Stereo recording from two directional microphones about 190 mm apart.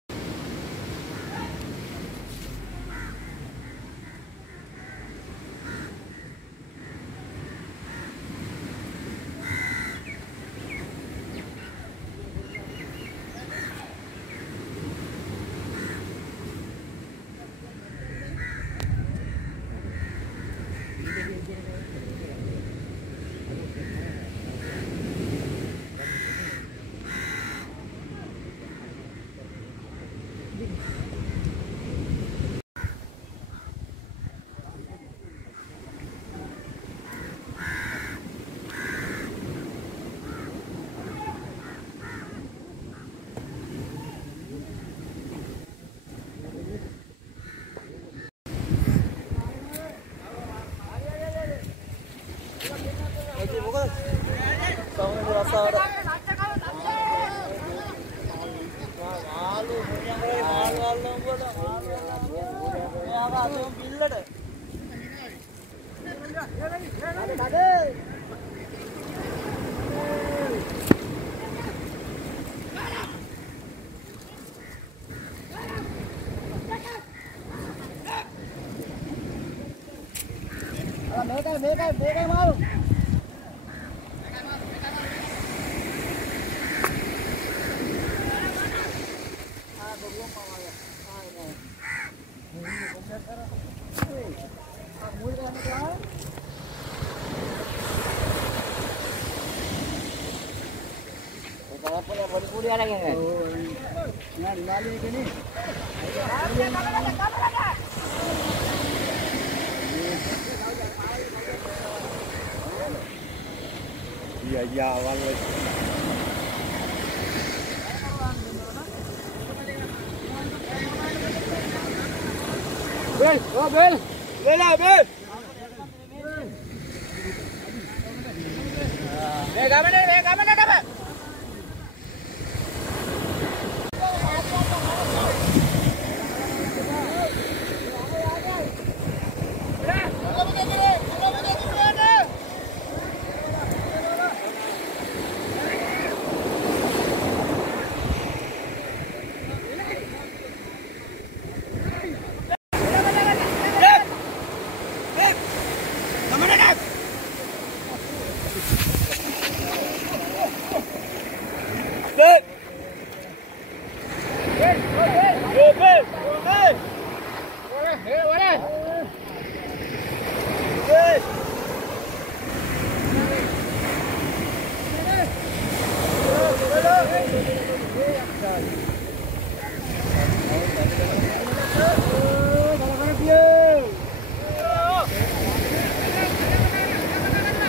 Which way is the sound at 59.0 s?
25° right (ahead or behind).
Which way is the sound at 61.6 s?
30° right (ahead or behind).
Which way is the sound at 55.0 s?
15° right (ahead or behind).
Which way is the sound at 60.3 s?
35° right (ahead or behind).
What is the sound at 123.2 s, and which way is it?
Speech, 25° right (ahead or behind).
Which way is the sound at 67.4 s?
40° right (ahead or behind).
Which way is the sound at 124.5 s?
40° right (ahead or behind).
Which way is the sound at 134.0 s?
30° right (ahead or behind).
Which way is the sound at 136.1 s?
50° left (ahead or behind).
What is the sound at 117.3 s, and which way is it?
Vehicle, 55° left (ahead or behind).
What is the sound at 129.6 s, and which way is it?
Vehicle, 25° right (ahead or behind).